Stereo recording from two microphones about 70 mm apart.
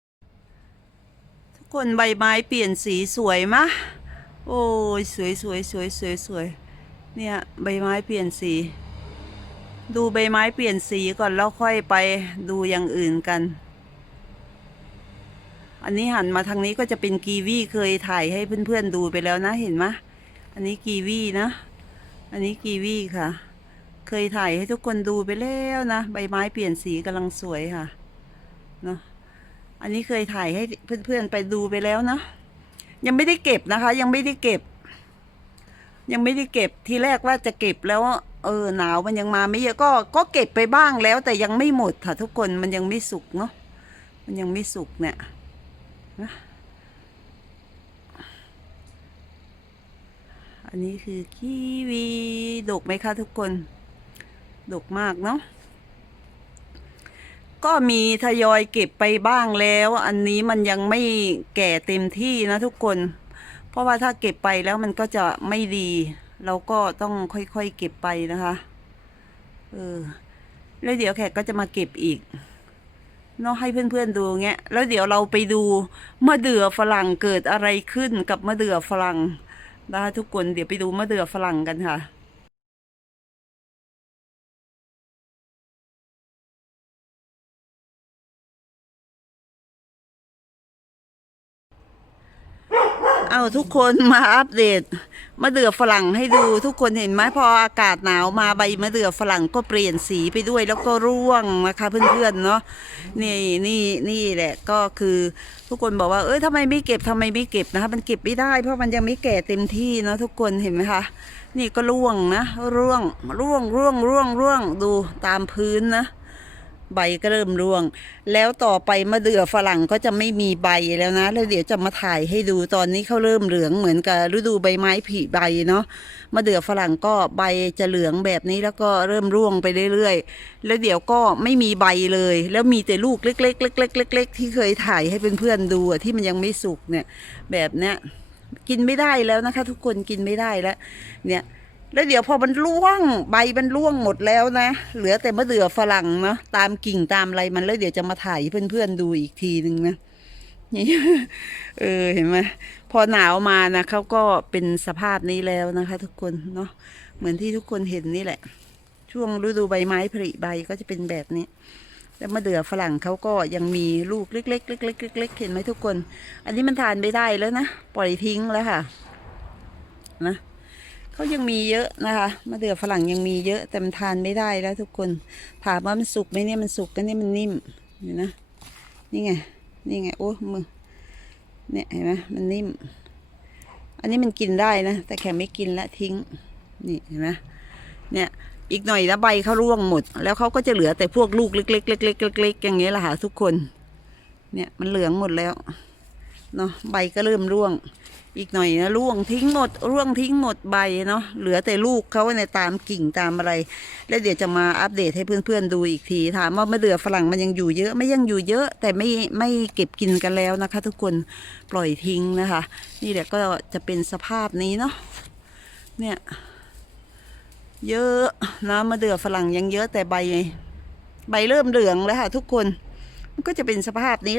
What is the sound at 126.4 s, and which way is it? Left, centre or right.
Speech, right.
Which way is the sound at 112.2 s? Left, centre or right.
Right.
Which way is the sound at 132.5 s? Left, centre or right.
Right.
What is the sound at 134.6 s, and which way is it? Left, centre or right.
Speech, right.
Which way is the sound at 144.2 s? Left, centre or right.
Right.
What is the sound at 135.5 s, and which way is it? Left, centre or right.
Speech, right.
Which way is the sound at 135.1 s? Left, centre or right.
Right.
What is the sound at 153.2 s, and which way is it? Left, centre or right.
Speech, right.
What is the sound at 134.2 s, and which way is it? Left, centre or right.
Speech, right.